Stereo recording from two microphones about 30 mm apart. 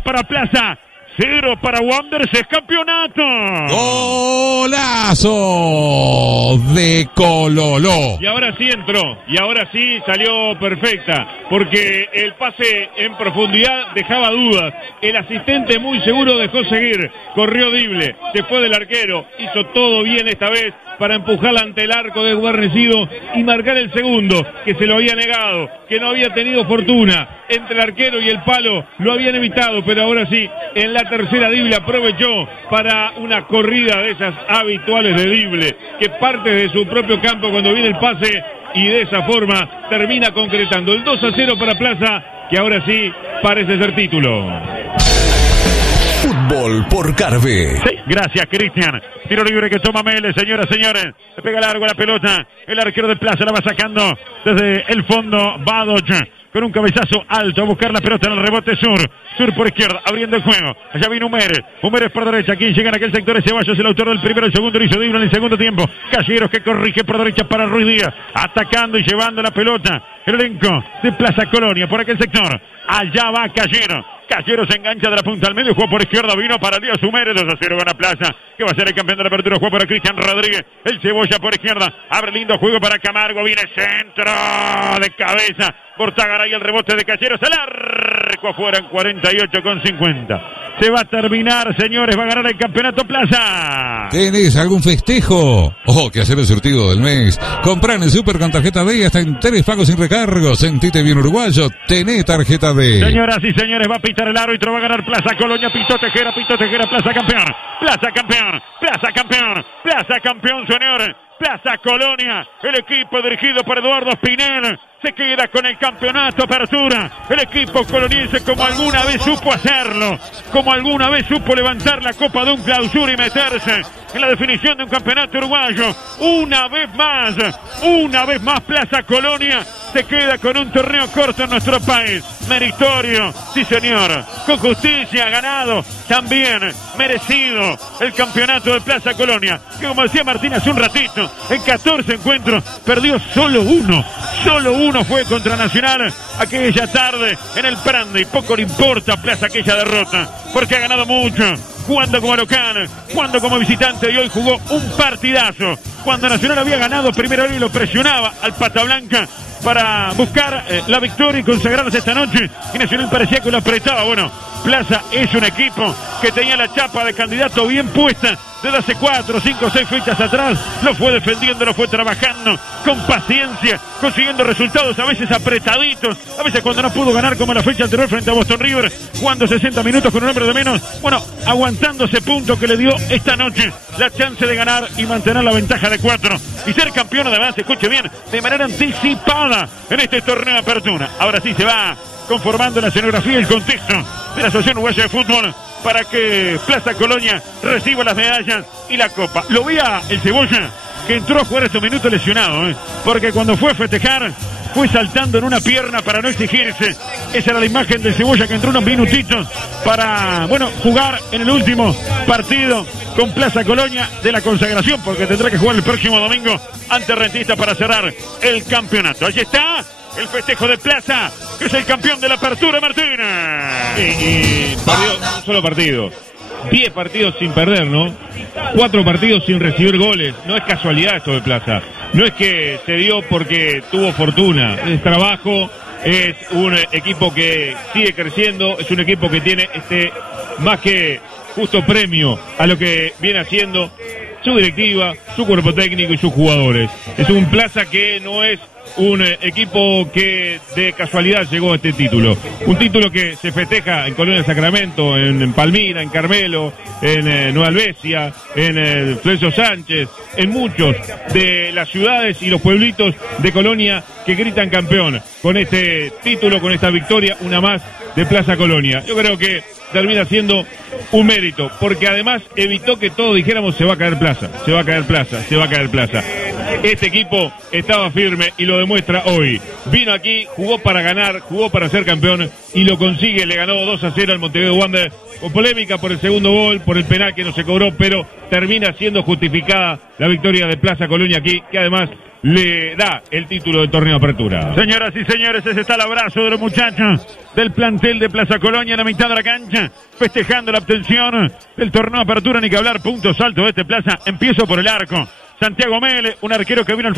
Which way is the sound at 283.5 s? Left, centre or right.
Centre.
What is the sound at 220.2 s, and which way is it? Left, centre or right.
A man's voice, centre.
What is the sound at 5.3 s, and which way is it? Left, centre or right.
Speech, centre.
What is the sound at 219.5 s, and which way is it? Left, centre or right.
Music, left.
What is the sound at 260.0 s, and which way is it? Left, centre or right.
A man's voice, left.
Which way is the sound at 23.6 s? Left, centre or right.
Left.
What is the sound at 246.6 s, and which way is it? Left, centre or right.
Speech, centre.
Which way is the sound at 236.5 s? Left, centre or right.
Left.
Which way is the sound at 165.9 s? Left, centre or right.
Left.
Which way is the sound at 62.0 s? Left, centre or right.
Left.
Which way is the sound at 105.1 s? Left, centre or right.
Left.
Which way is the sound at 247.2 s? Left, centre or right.
Left.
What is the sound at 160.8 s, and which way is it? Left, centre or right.
A man's voice, left.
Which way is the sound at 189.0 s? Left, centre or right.
Left.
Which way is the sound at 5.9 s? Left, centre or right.
Left.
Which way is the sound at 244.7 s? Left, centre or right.
Left.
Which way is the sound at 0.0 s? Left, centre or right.
Left.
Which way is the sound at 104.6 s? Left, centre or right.
Centre.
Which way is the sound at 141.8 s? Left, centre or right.
Left.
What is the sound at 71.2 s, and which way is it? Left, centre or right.
A man's voice, left.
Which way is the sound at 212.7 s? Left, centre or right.
Left.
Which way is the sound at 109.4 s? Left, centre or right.
Centre.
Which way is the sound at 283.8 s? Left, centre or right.
Left.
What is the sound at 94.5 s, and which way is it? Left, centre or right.
A man's voice, left.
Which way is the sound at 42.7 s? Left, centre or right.
Left.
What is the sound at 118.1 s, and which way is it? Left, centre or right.
Speech, left.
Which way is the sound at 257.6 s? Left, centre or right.
Left.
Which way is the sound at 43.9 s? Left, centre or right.
Left.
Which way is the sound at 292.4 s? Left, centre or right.
Left.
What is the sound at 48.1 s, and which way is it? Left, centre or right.
A man's voice, left.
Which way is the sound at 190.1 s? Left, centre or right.
Left.